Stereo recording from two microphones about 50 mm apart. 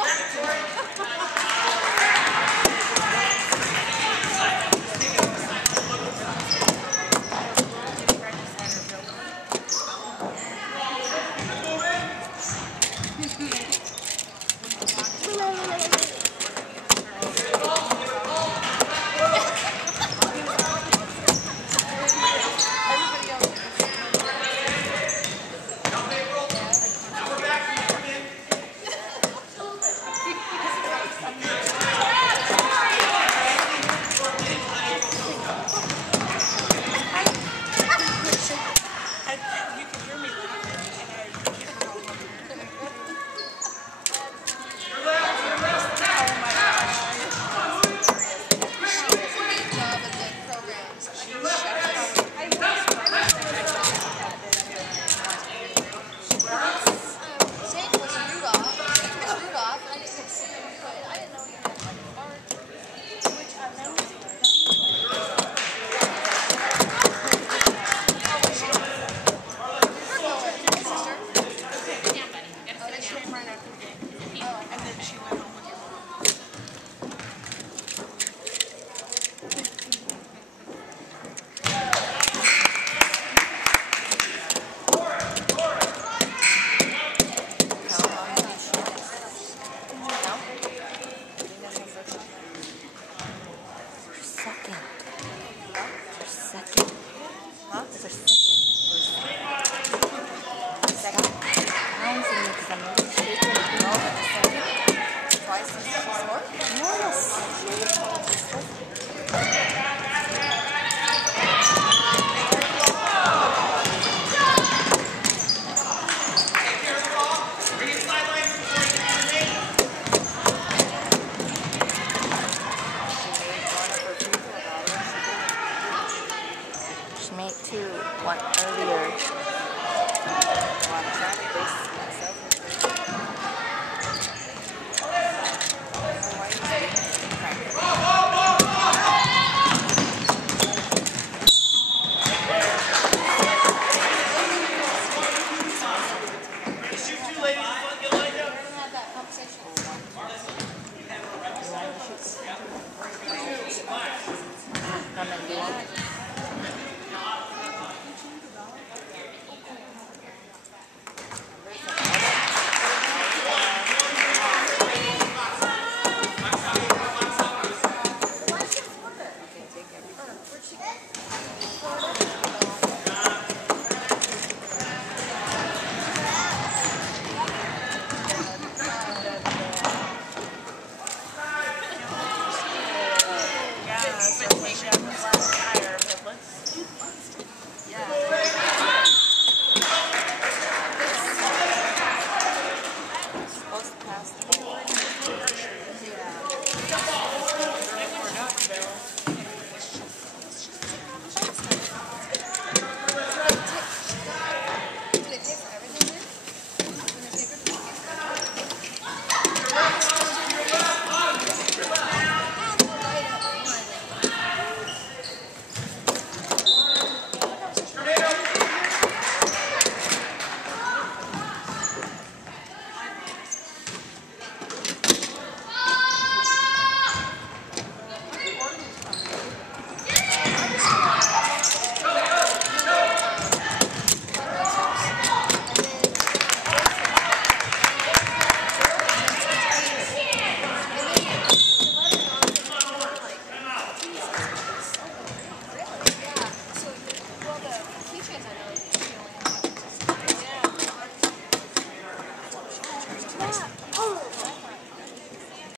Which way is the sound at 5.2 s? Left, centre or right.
Right.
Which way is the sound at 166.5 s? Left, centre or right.
Right.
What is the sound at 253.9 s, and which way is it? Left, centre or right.
Clip-clop, right.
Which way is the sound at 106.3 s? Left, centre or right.
Right.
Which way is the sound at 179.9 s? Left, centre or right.
Centre.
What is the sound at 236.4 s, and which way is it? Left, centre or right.
Applause, centre.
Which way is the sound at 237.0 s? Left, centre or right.
Centre.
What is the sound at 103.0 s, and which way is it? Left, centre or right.
Sheep, right.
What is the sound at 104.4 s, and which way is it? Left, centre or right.
Chop, right.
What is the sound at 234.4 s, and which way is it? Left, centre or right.
Basketball bounce, centre.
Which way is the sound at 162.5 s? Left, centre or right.
Centre.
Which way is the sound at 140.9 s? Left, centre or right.
Right.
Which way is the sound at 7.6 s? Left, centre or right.
Right.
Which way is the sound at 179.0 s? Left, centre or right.
Centre.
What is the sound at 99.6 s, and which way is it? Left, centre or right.
Chopping, right.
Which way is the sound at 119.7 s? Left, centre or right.
Right.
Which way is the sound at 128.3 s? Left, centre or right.
Right.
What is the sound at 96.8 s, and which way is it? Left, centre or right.
Vehicle, right.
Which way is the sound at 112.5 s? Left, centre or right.
Right.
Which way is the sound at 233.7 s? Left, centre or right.
Right.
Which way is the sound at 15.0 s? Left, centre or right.
Right.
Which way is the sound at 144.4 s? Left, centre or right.
Centre.